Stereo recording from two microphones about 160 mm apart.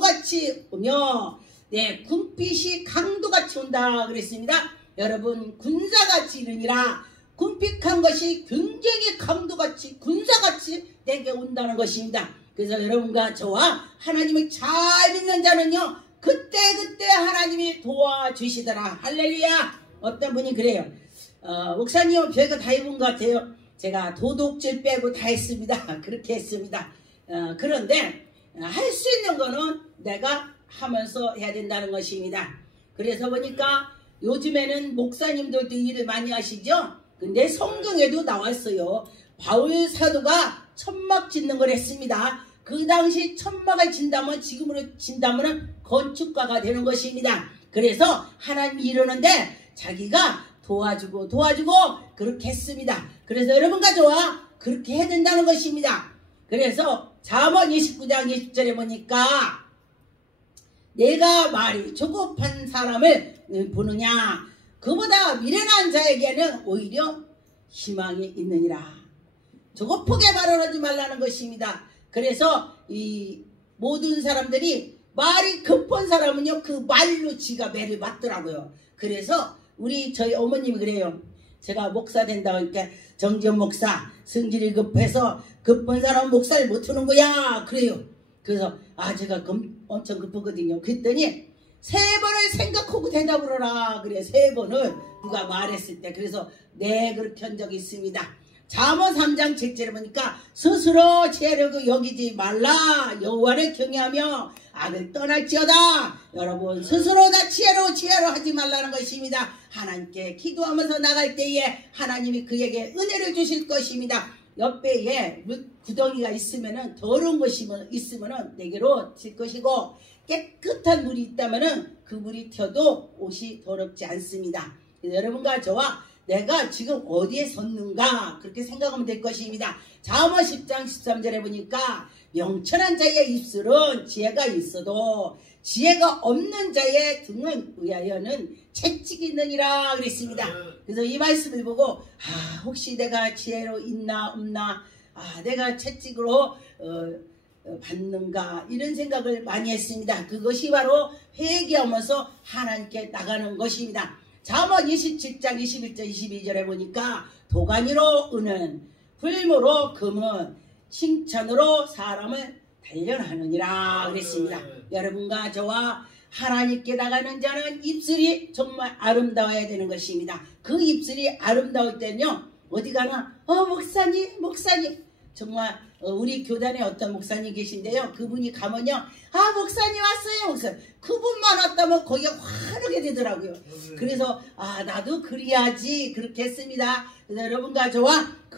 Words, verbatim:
같이 오며 네, 군빛이 강도같이 온다 그랬습니다. 여러분 군사같이 이르니라. 군빛한 것이 굉장히 강도같이 군사같이 내게 온다는 것입니다. 그래서 여러분과 저와 하나님을 잘 믿는 자는요 그때그때 하나님이 도와주시더라. 할렐루야. 어떤 분이 그래요. 어, 목사님 저희가 다 해본 것 같아요. 제가 도둑질 빼고 다 했습니다. 그렇게 했습니다. 어, 그런데 할 수 있는 거는 내가 하면서 해야 된다는 것입니다. 그래서 보니까 요즘에는 목사님들도 일을 많이 하시죠. 근데 성경에도 나왔어요. 바울 사도가 천막 짓는 걸 했습니다. 그 당시 천막을 진다면 지금으로 진다면 건축가가 되는 것입니다. 그래서 하나님이 이러는데 자기가 도와주고 도와주고 그렇게 했습니다. 그래서 여러분과 저와 그렇게 해야 된다는 것입니다. 그래서 잠언 이십구 장 이십 절에 보니까 내가 말이 조급한 사람을 보느냐 그보다 미련한 자에게는 오히려 희망이 있느니라. 조급하게 말하지 말라는 것입니다. 그래서 이 모든 사람들이 말이 급한 사람은요 그 말로 지가 매를 맞더라고요. 그래서 우리 저희 어머님이 그래요. 제가 목사 된다고 이렇게 정지현 목사 성질이 급해서 급한 사람 목사를 못 하는 거야 그래요. 그래서 아 제가 금, 엄청 급하거든요. 그랬더니 세 번을 생각하고 대답을 하라 그래. 세 번을 누가 말했을 때. 그래서 네 그렇게 한 적이 있습니다. 잠언 삼 장 칠 절에 보니까 스스로 죄를 여기지 말라. 여호와를 경외하며 악을 떠날지어다. 여러분 스스로 다 지혜로 지혜로 하지 말라는 것입니다. 하나님께 기도하면서 나갈 때에 하나님이 그에게 은혜를 주실 것입니다. 옆에에 구덩이가 있으면은 더러운 것이 있으면은 내게로 질 것이고 깨끗한 물이 있다면은 그 물이 튀어도 옷이 더럽지 않습니다. 그래서 여러분과 저와 내가 지금 어디에 섰는가 그렇게 생각하면 될 것입니다. 잠언 십 장 십삼 절에 보니까 명철한 자의 입술은 지혜가 있어도 지혜가 없는 자의 등은 의하여는 채찍이 있느니라 그랬습니다. 그래서 이 말씀을 보고 아 혹시 내가 지혜로 있나 없나 아 내가 채찍으로 어, 어, 받는가 이런 생각을 많이 했습니다. 그것이 바로 회개하면서 하나님께 나가는 것입니다. 잠언 이십칠 장 이십일 절 이십이 절에 보니까 도가니로 은은 풀무로 금은 칭찬으로 사람을 단련하느니라 그랬습니다. 여러분과 저와 하나님께 나가는 자는 입술이 정말 아름다워야 되는 것입니다. 그 입술이 아름다울 때는요 어디 가나 어 목사님 목사님 정말 어, 우리 교단에 어떤 목사님 계신데요. 그분이 가면요 아 목사님 왔어요 목사님. 그분만 왔다면 거기가 환하게 되더라고요. 그래서 아 나도 그래야지 그렇게 했습니다. 그래서 여러분과 저와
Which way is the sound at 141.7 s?
35° right (ahead or behind).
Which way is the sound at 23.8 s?
30° right (ahead or behind).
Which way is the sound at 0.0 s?
35° right (ahead or behind).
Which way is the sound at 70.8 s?
35° right (ahead or behind).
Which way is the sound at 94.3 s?
35° right (ahead or behind).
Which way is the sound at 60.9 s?
35° right (ahead or behind).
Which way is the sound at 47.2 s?
35° right (ahead or behind).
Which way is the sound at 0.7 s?
35° right (ahead or behind).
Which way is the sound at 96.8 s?
35° right (ahead or behind).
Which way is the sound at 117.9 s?
35° right (ahead or behind).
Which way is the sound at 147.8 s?
30° right (ahead or behind).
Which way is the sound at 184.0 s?
35° right (ahead or behind).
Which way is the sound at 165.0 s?
35° right (ahead or behind).